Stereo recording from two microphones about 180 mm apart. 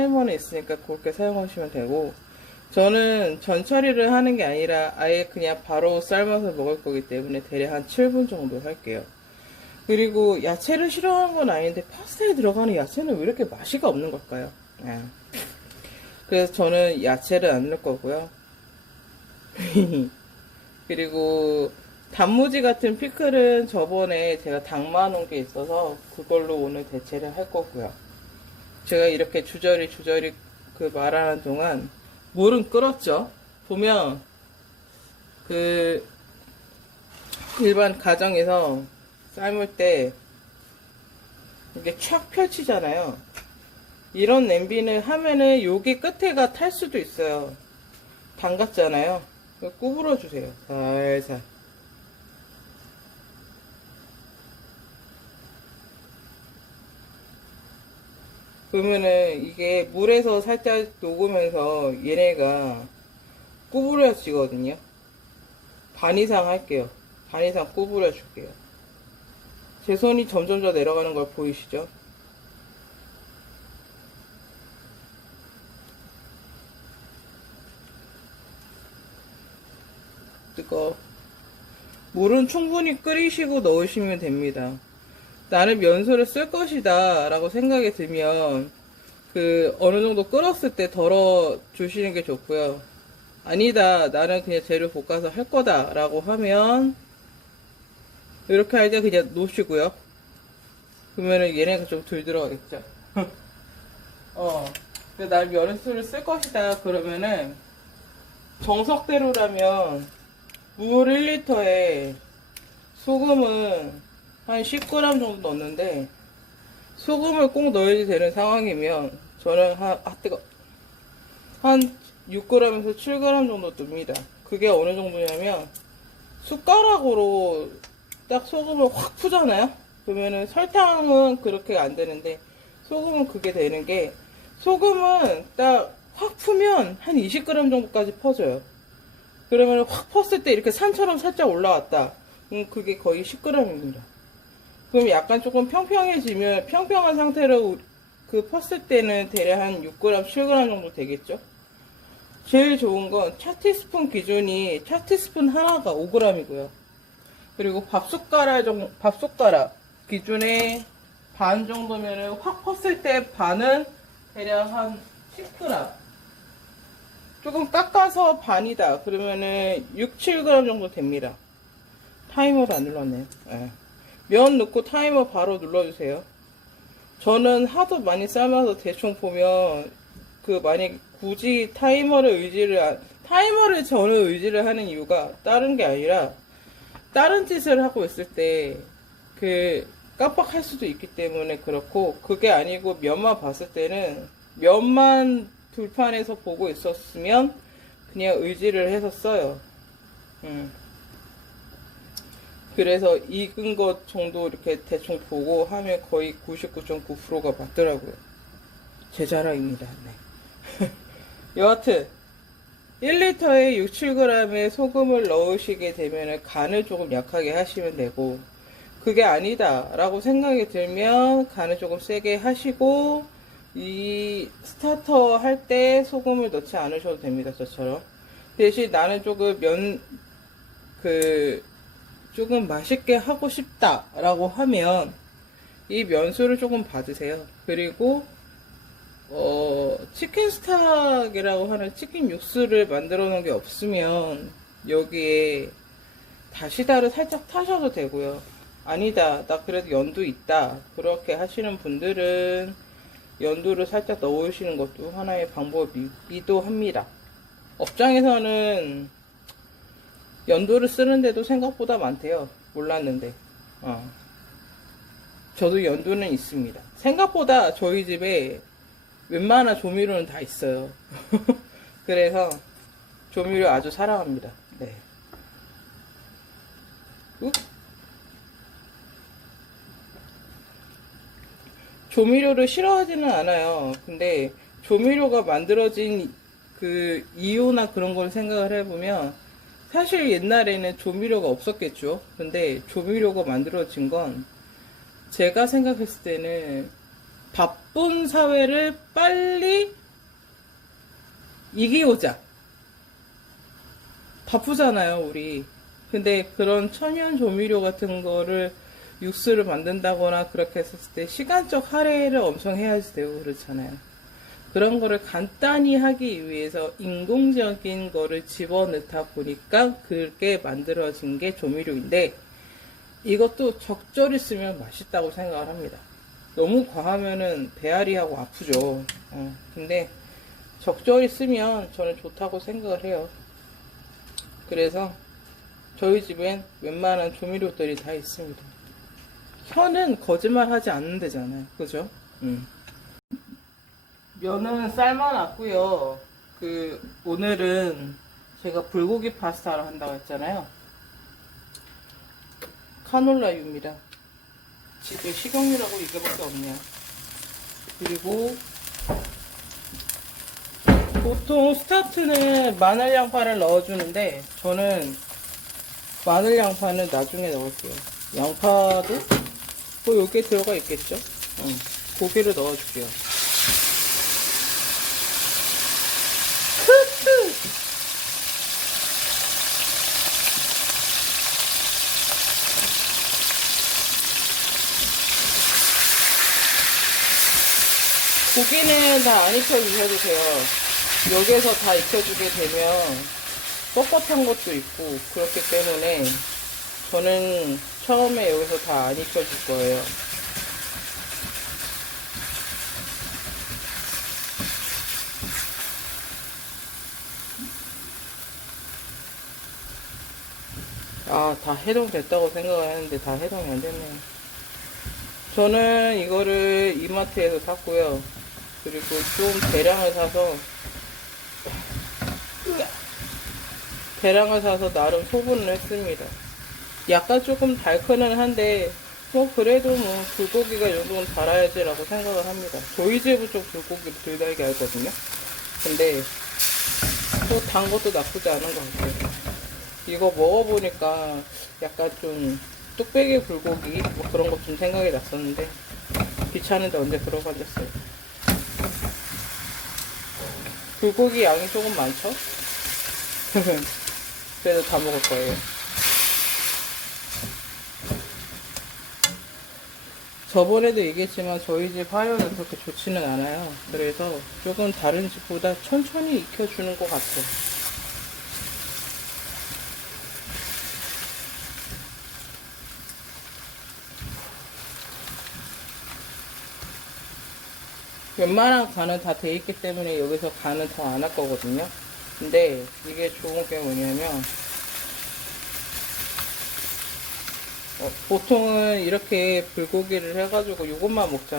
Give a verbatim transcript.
타이머는 있으니까 그렇게 사용하시면 되고, 저는 전 처리를 하는 게 아니라 아예 그냥 바로 삶아서 먹을 거기 때문에 대략 한 칠 분 정도 할게요. 그리고 야채를 싫어하는 건 아닌데 파스타에 들어가는 야채는 왜 이렇게 맛이가 없는 걸까요? 네. 그래서 저는 야채를 안 넣을 거고요. 그리고 단무지 같은 피클은 저번에 제가 담아놓은 게 있어서 그걸로 오늘 대체를 할 거고요. 제가 이렇게 주저리 주저리 그 말하는 동안 물은 끓었죠. 보면 그 일반 가정에서 삶을 때 이게 촥 펼치잖아요. 이런 냄비를 하면은 여기 끝에가 탈 수도 있어요. 담갔잖아요. 구부러 주세요. 살살. 그러면은 이게 물에서 살짝 녹으면서 얘네가 구부려지거든요. 반 이상 할게요. 반 이상 구부려 줄게요. 제 손이 점점 더 내려가는 걸 보이시죠? 뜨거워. 물은 충분히 끓이시고 넣으시면 됩니다. 나는 면소를 쓸 것이다 라고 생각이 들면 그 어느 정도 끓었을 때 덜어 주시는 게 좋고요. 아니다, 나는 그냥 재료 볶아서 할 거다 라고 하면 이렇게 할 때 그냥 놓으시고요. 그러면은 얘네가 좀 덜 들어가겠죠. 어, 나는 면소를 쓸 것이다 그러면은 정석대로라면 물 일 리터에 소금은 한 십 그램 정도 넣는데, 소금을 꼭 넣어야 되는 상황이면 저는 한, 아 뜨거 한 육 그램에서 칠 그램 정도 듭니다. 그게 어느 정도냐면 숟가락으로 딱 소금을 확 푸잖아요. 그러면은 설탕은 그렇게 안 되는데 소금은 그게 되는 게, 소금은 딱 확 푸면 한 이십 그램 정도까지 퍼져요. 그러면 확 펐을 때 이렇게 산처럼 살짝 올라왔다. 그럼 그게 거의 십 그램입니다. 그럼 약간 조금 평평해지면, 평평한 상태로 그 펐을 때는 대략 한 육 그램, 칠 그램 정도 되겠죠? 제일 좋은 건 차티스푼 기준이 차티스푼 하나가 오 그램이고요. 그리고 밥숟가락 정도, 밥숟가락 기준에 반 정도면은 확 펐을 때 반은 대략 한 십 그램. 조금 깎아서 반이다. 그러면은 육, 칠 그램 정도 됩니다. 타이머를 안 눌렀네요. 네. 면 넣고 타이머 바로 눌러주세요. 저는 하도 많이 삶아서 대충 보면 그 만약 굳이 타이머를 의지를 안, 타이머를 저는 의지를 하는 이유가 다른 게 아니라 다른 짓을 하고 있을 때 그 깜빡할 수도 있기 때문에 그렇고, 그게 아니고 면만 봤을 때는 면만 불판에서 보고 있었으면 그냥 의지를 해서 써요. 음. 그래서 익은 것 정도 이렇게 대충 보고 하면 거의 구십구 점 구 퍼센트가 맞더라고요. 제 자랑입니다. 네. 여하튼 일 리터에 육, 칠 그램의 소금을 넣으시게 되면 간을 조금 약하게 하시면 되고, 그게 아니다 라고 생각이 들면 간을 조금 세게 하시고, 이 스타터 할 때 소금을 넣지 않으셔도 됩니다. 저처럼. 대신 나는 조금 면, 그, 조금 맛있게 하고 싶다 라고 하면 이 면수를 조금 받으세요. 그리고 어, 치킨 스탁이라고 하는 치킨 육수를 만들어 놓은 게 없으면 여기에 다시다를 살짝 타셔도 되고요. 아니다, 나 그래도 연두 있다, 그렇게 하시는 분들은 연두를 살짝 넣으시는 것도 하나의 방법이기도 합니다. 업장에서는 연두를 쓰는데도 생각보다 많대요. 몰랐는데. 어. 저도 연두는 있습니다. 생각보다 저희 집에 웬만한 조미료는 다 있어요. 그래서 조미료 아주 사랑합니다. 네. 욱. 조미료를 싫어하지는 않아요. 근데 조미료가 만들어진 그 이유나 그런 걸 생각을 해보면 사실 옛날에는 조미료가 없었겠죠. 근데 조미료가 만들어진 건 제가 생각했을 때는 바쁜 사회를 빨리 이기고자. 바쁘잖아요, 우리. 근데 그런 천연 조미료 같은 거를 육수를 만든다거나 그렇게 했을 때 시간적 할애를 엄청 해야지 되고 그렇잖아요. 그런 거를 간단히 하기 위해서 인공적인 거를 집어넣다 보니까 그렇게 만들어진 게 조미료인데, 이것도 적절히 쓰면 맛있다고 생각을 합니다. 너무 과하면은 배앓이하고 아프죠. 어, 근데 적절히 쓰면 저는 좋다고 생각을 해요. 그래서 저희 집엔 웬만한 조미료들이 다 있습니다. 혀는 거짓말 하지 않는 데잖아요. 그죠? 음. 면은 삶아놨고요. 그 오늘은 제가 불고기 파스타를 한다고 했잖아요. 카놀라유입니다. 집에 식용유라고 이거밖에 없네요. 그리고 보통 스타트는 마늘 양파를 넣어주는데 저는 마늘 양파는 나중에 넣을게요. 양파도 뭐 여기에 들어가 있겠죠? 응. 고기를 넣어줄게요. 고기는 다 안 익혀주셔도 돼요. 여기에서 다 익혀주게 되면 뻣뻣한 것도 있고 그렇기 때문에 저는 처음에 여기서 다 안 익혀줄 거예요. 아, 다 해동됐다고 생각을 했는데 다 해동이 안 됐네요. 저는 이거를 이마트에서 샀고요. 그리고 좀 대량을 사서 대량을 사서 나름 소분을 했습니다. 약간 조금 달큰은 한데 뭐 그래도 뭐 불고기가 이 정도는 달아야지 라고 생각을 합니다. 저희 집은 좀 불고기를 덜 달게 하거든요. 근데 또 단 것도 나쁘지 않은 것 같아요. 이거 먹어보니까 약간 좀 뚝배기 불고기 뭐 그런 것 좀 생각이 났었는데 귀찮은데 언제 그러고 앉았어요. 불고기 양이 조금 많죠? 그래도 다 먹을 거예요. 저번에도 얘기했지만 저희 집 화력은 그렇게 좋지는 않아요. 그래서 조금 다른 집보다 천천히 익혀주는 것 같아요. 웬만한 간은 다 돼 있기 때문에 여기서 간은 더 안 할 거거든요. 근데 이게 좋은 게 뭐냐면 어, 보통은 이렇게 불고기를 해가지고 이것만 먹잖아요.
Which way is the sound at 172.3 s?
45° left (ahead or behind).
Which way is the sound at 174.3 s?
55° left (ahead or behind).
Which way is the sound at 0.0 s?
50° left (ahead or behind).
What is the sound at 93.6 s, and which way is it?
A man's voice, 55° left (ahead or behind).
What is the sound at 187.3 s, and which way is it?
A woman's voice, 50° left (ahead or behind).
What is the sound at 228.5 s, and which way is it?
Speech, 50° left (ahead or behind).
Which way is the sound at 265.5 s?
45° left (ahead or behind).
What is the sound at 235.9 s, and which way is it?
Speech, 55° left (ahead or behind).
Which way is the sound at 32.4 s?
35° left (ahead or behind).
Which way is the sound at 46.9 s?
50° left (ahead or behind).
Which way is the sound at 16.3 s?
45° left (ahead or behind).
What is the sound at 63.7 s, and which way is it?
Speech, 55° left (ahead or behind).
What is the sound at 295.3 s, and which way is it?
A man's voice, 45° left (ahead or behind).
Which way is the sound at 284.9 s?
50° left (ahead or behind).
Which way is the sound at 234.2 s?
20° left (ahead or behind).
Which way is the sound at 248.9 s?
50° left (ahead or behind).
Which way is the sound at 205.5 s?
50° left (ahead or behind).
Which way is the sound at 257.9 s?
60° left (ahead or behind).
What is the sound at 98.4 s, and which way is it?
A man's voice, 55° left (ahead or behind).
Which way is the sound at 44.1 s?
55° left (ahead or behind).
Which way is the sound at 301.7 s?
45° left (ahead or behind).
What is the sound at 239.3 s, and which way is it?
Speech, 55° left (ahead or behind).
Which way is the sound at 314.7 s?
50° left (ahead or behind).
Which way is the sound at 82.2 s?
45° left (ahead or behind).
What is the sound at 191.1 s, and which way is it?
Speech, 55° left (ahead or behind).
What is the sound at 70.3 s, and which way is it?
Speech, 55° left (ahead or behind).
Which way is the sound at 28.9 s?
45° left (ahead or behind).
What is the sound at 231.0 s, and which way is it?
Speech, 50° left (ahead or behind).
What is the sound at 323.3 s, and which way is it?
Speech, 45° left (ahead or behind).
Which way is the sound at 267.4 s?
50° left (ahead or behind).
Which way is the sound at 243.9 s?
35° left (ahead or behind).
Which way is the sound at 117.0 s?
55° left (ahead or behind).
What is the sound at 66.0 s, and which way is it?
Speech, 55° left (ahead or behind).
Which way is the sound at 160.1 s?
10° left (ahead or behind).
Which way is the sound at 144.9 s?
50° left (ahead or behind).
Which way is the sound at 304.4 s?
50° left (ahead or behind).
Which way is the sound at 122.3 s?
55° left (ahead or behind).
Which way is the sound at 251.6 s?
45° left (ahead or behind).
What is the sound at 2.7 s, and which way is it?
Speech, 50° left (ahead or behind).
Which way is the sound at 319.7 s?
60° left (ahead or behind).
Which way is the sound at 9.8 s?
35° left (ahead or behind).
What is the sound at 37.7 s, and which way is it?
Speech, 50° left (ahead or behind).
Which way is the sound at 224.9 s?
45° left (ahead or behind).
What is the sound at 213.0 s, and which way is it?
Speech, 50° left (ahead or behind).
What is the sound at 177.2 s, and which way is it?
Speech, 50° left (ahead or behind).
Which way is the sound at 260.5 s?
50° left (ahead or behind).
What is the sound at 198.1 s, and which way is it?
Speech, 45° left (ahead or behind).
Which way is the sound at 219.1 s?
55° left (ahead or behind).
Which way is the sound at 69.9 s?
55° left (ahead or behind).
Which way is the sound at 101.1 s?
55° left (ahead or behind).